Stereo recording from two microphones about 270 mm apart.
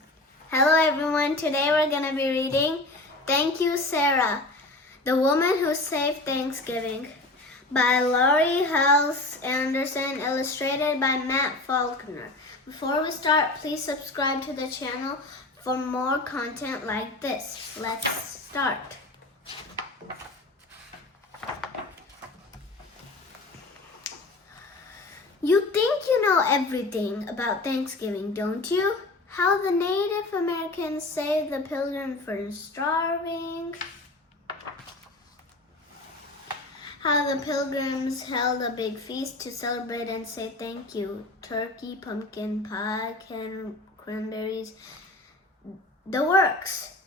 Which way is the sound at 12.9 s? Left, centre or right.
Centre.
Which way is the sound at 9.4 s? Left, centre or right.
Centre.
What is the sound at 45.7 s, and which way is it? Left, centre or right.
A woman's voice, centre.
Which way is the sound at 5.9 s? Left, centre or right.
Centre.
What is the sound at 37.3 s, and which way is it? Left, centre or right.
A woman's voice, centre.